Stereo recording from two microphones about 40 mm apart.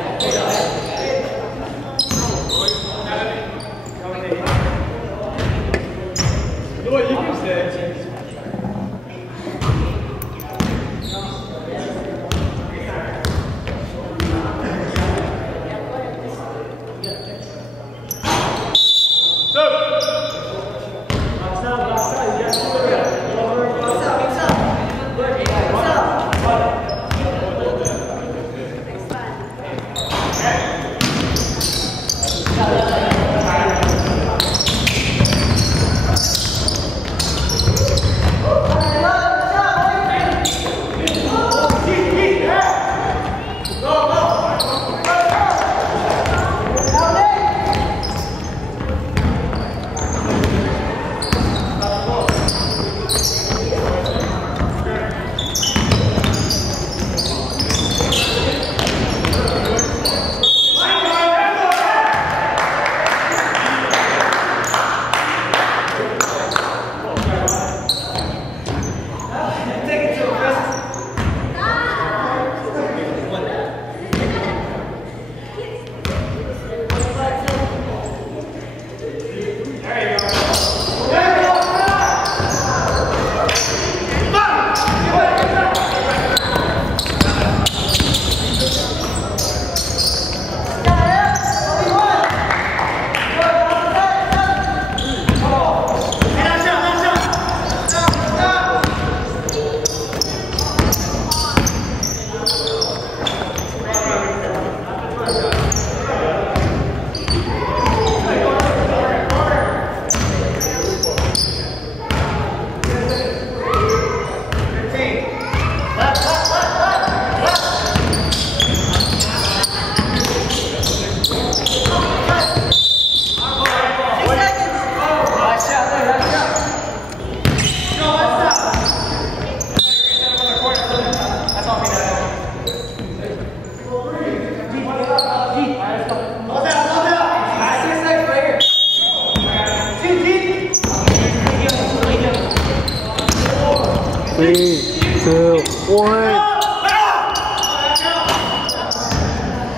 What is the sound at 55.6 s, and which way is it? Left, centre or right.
Basketball bounce, centre.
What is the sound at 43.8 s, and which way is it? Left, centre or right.
Basketball bounce, centre.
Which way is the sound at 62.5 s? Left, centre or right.
Right.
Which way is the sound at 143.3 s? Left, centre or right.
Centre.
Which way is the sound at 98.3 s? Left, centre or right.
Centre.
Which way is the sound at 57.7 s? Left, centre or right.
Centre.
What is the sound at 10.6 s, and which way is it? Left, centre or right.
Basketball bounce, centre.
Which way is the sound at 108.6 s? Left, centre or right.
Centre.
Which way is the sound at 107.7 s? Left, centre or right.
Centre.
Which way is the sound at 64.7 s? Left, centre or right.
Right.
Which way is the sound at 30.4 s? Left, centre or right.
Centre.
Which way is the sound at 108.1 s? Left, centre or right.
Centre.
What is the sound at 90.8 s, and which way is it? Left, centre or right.
Basketball bounce, centre.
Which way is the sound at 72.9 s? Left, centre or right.
Centre.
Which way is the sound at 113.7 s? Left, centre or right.
Centre.